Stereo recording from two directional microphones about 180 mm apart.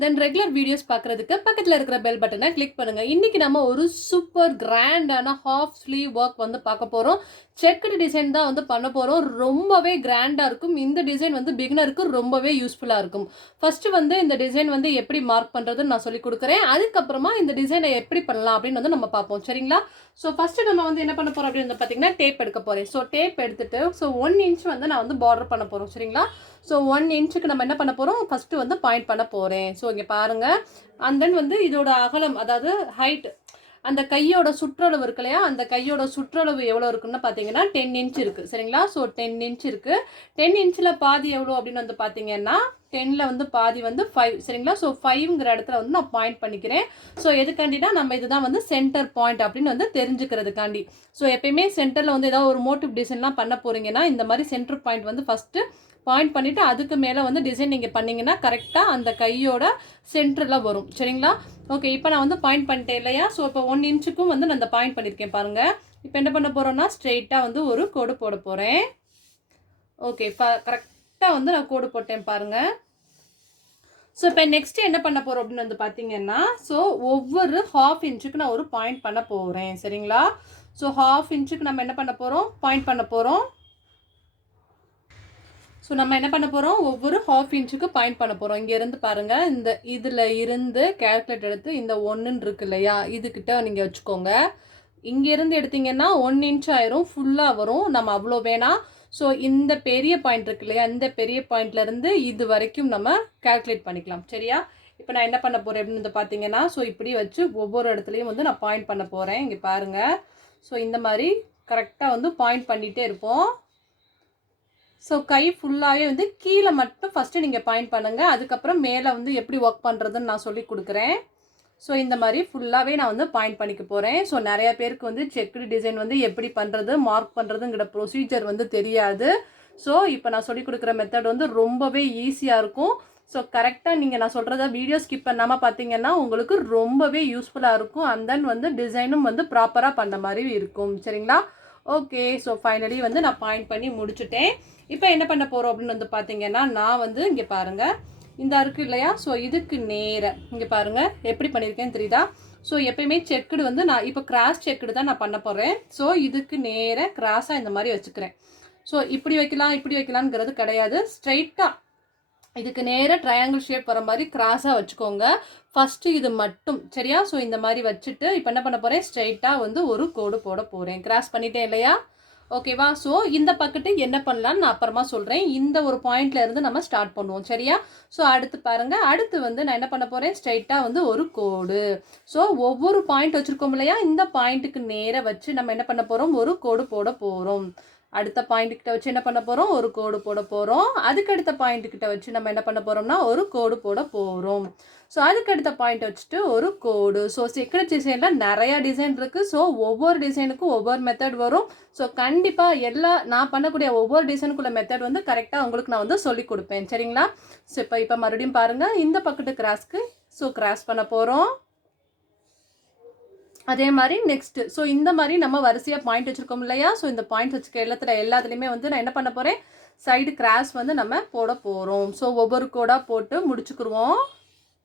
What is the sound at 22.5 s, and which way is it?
A woman's voice, 25° left (ahead or behind).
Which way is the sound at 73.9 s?
30° left (ahead or behind).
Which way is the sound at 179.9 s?
25° left (ahead or behind).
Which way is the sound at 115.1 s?
20° left (ahead or behind).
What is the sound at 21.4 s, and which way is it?
Speech, 35° left (ahead or behind).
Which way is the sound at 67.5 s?
35° left (ahead or behind).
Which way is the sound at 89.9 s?
25° left (ahead or behind).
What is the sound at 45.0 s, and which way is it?
A woman's voice, 30° left (ahead or behind).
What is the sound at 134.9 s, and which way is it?
A woman's voice, 10° left (ahead or behind).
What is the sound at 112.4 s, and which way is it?
A woman's voice, 25° left (ahead or behind).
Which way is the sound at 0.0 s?
30° left (ahead or behind).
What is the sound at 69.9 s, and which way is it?
A woman's voice, 35° left (ahead or behind).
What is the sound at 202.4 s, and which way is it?
A woman's voice, 20° left (ahead or behind).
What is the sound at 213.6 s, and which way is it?
A woman's voice, 20° left (ahead or behind).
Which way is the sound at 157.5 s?
25° left (ahead or behind).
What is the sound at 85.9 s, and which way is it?
A woman's voice, 30° left (ahead or behind).